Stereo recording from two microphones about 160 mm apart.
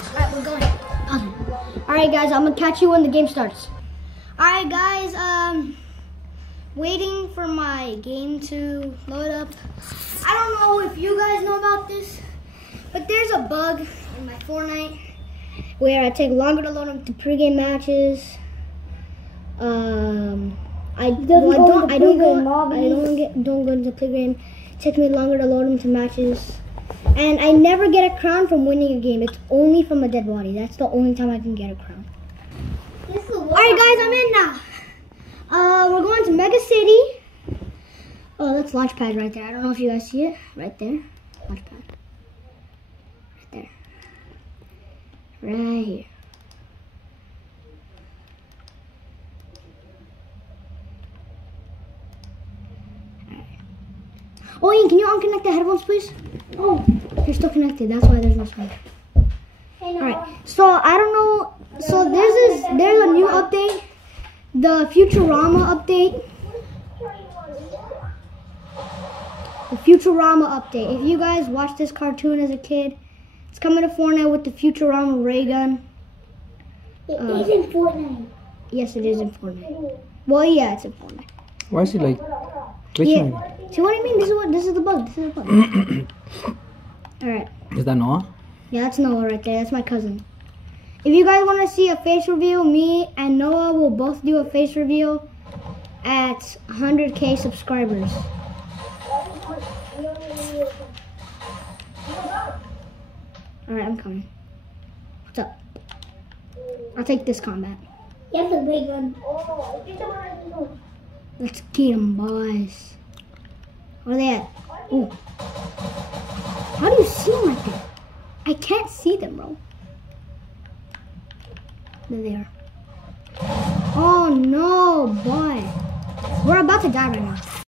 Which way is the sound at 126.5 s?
50° right (ahead or behind).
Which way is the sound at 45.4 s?
60° right (ahead or behind).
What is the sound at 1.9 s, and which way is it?
Speech, 45° right (ahead or behind).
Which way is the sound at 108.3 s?
90° right.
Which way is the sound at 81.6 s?
5° right (ahead or behind).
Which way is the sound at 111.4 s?
55° right (ahead or behind).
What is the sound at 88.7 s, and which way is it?
A woman's voice, 55° right (ahead or behind).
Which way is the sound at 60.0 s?
55° right (ahead or behind).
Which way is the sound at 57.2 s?
60° right (ahead or behind).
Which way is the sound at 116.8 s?
55° right (ahead or behind).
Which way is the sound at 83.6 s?
50° right (ahead or behind).